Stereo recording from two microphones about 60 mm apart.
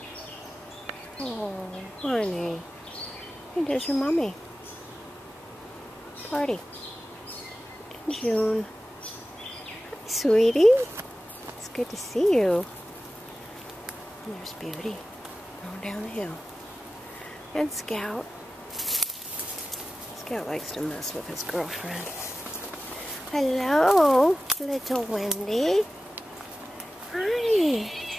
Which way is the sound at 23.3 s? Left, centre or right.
Centre.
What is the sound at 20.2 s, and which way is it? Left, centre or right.
Speech, centre.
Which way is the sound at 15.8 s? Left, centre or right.
Centre.